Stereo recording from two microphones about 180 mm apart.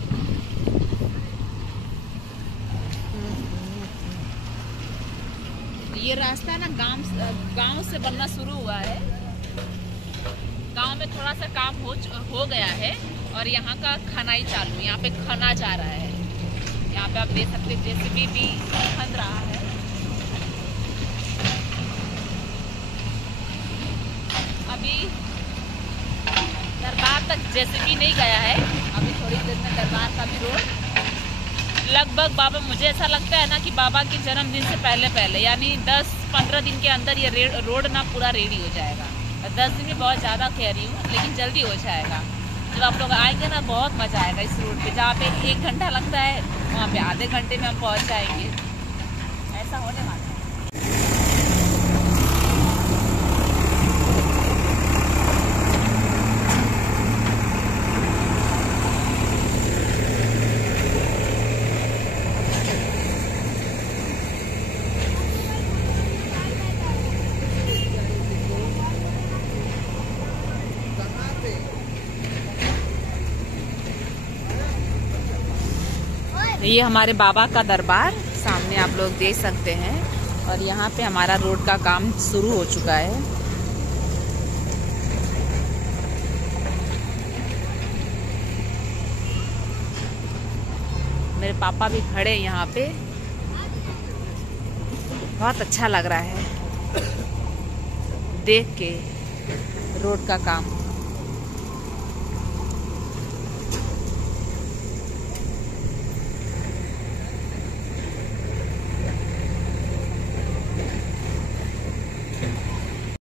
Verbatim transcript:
ये रास्ता ना गांव गांव से बनना शुरू हुआ है। गांव में थोड़ा सा काम हो हो गया है और यहाँ का खनाई चालू, यहाँ पे खना जा रहा है। यहाँ पे आप देख सकते हैं जेसीबी भी खन रहा है। अभी दरबार तक जेसीबी नहीं गया है, अभी थोड़ी देर में दरबार का भी रोड लगभग बाबा, मुझे ऐसा लगता है ना कि बाबा के जन्मदिन से पहले पहले यानी दस पंद्रह दिन के अंदर ये रोड ना पूरा रेडी हो जाएगा। दस दिन में बहुत ज़्यादा कह रही हूँ, लेकिन जल्दी हो जाएगा। जब आप लोग आएंगे ना बहुत मज़ा आएगा इस रोड पे। जहाँ पे एक घंटा लगता है वहाँ पे आधे घंटे में हम पहुँच जाएंगे, ऐसा होने वाला है। ये हमारे बाबा का दरबार सामने आप लोग देख सकते हैं और यहाँ पे हमारा रोड का काम शुरू हो चुका है। मेरे पापा भी खड़े हैं यहाँ पे, बहुत अच्छा लग रहा है देख के रोड का काम।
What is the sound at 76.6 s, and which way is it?
Speech, 30° left (ahead or behind).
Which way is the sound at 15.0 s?
25° left (ahead or behind).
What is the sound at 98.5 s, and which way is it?
Speech, 10° left (ahead or behind).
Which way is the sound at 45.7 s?
5° left (ahead or behind).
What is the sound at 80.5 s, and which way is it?
Speech, 20° left (ahead or behind).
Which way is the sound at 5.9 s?
35° left (ahead or behind).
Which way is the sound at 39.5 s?
5° left (ahead or behind).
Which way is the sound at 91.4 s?
10° left (ahead or behind).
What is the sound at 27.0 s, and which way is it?
Speech, 5° left (ahead or behind).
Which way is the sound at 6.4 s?
60° left (ahead or behind).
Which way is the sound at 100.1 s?
20° left (ahead or behind).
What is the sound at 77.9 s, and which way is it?
Speech, 10° left (ahead or behind).